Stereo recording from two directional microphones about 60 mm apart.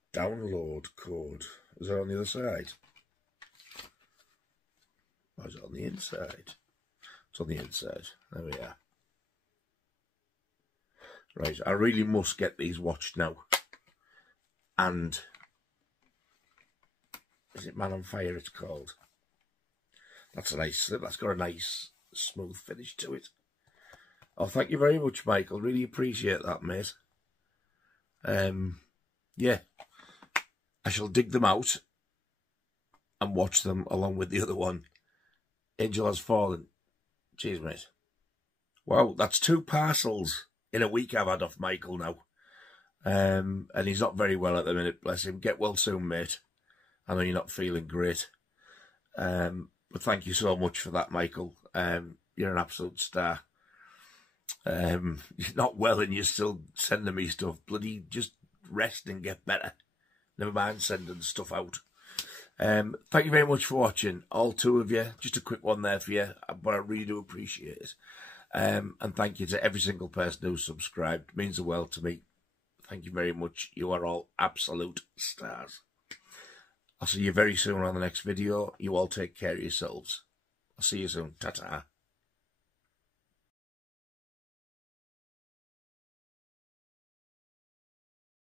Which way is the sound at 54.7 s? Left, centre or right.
Left.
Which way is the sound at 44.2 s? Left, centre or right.
Centre.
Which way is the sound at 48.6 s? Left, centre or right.
Left.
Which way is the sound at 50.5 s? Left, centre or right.
Centre.